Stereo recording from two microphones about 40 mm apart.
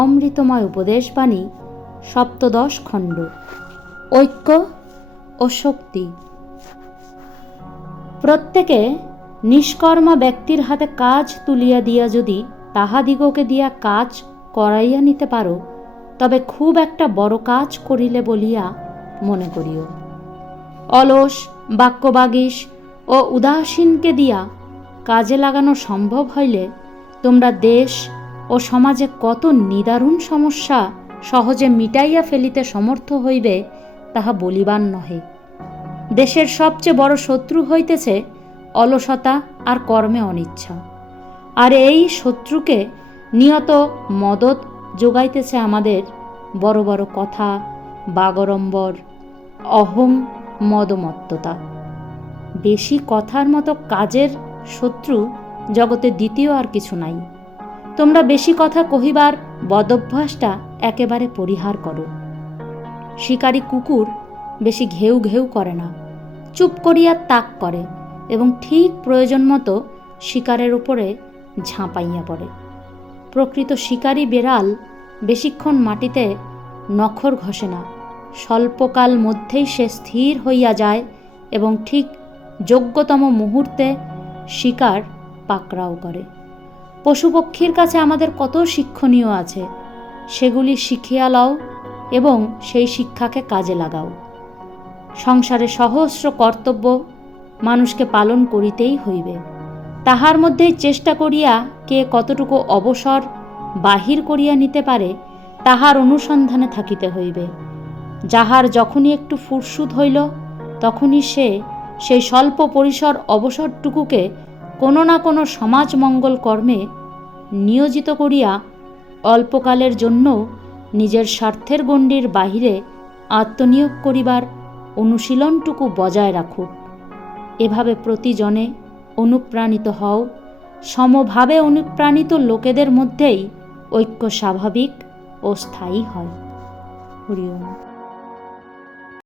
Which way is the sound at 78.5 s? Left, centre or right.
Centre.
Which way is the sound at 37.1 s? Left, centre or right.
Centre.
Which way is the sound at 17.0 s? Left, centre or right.
Left.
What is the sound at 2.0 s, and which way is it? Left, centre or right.
A woman's voice, left.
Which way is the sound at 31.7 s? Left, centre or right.
Left.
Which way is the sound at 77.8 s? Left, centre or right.
Centre.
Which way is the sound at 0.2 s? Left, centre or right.
Left.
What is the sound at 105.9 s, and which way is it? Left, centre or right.
A woman's voice, centre.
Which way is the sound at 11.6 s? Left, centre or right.
Left.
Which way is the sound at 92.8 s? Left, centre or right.
Centre.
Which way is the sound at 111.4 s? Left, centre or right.
Centre.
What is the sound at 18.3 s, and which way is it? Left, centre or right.
A woman's voice, left.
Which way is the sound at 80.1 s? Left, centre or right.
Centre.